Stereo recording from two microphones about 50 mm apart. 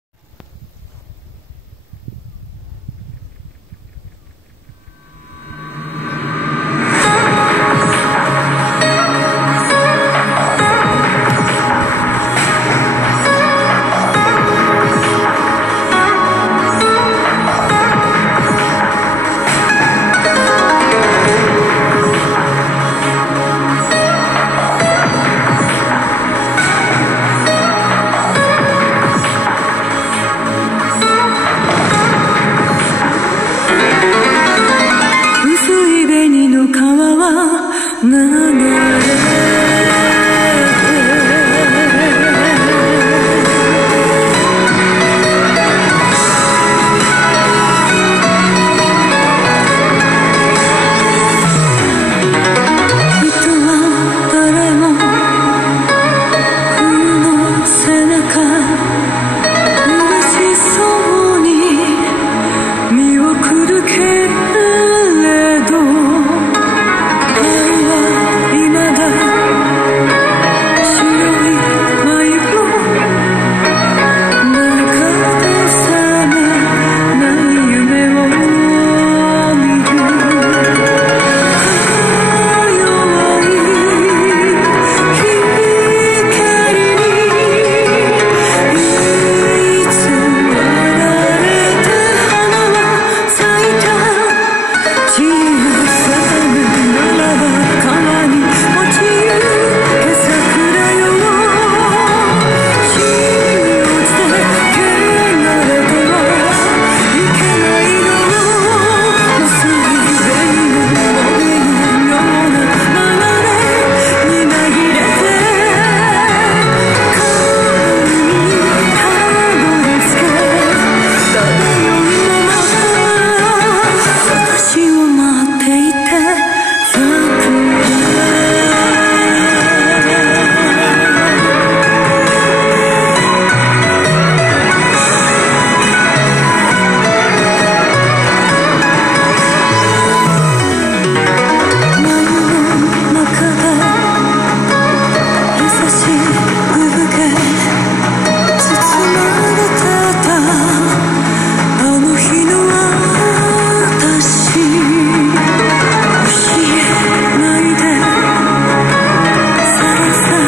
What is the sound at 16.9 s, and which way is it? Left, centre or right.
Music, left.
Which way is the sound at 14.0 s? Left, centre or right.
Left.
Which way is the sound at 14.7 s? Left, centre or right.
Centre.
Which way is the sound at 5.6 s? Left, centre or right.
Left.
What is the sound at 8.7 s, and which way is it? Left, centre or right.
Music, left.